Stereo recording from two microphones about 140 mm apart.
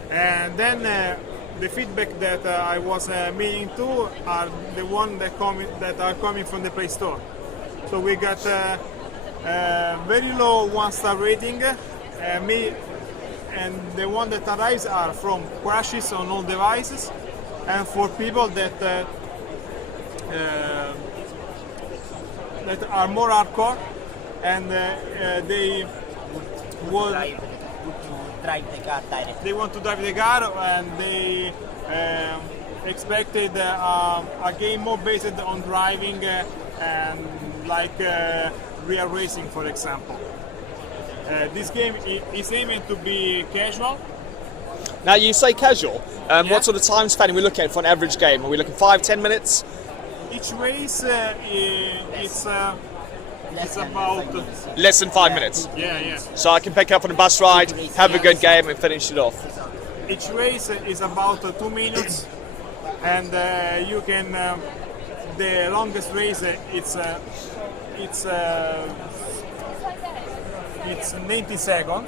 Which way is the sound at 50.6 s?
20° right (ahead or behind).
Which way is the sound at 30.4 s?
25° right (ahead or behind).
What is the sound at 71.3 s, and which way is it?
Speech, 25° right (ahead or behind).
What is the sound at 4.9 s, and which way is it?
Speech, 20° right (ahead or behind).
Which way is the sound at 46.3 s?
20° right (ahead or behind).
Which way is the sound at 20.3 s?
15° right (ahead or behind).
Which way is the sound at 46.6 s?
35° right (ahead or behind).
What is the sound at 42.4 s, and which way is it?
Speech, 50° right (ahead or behind).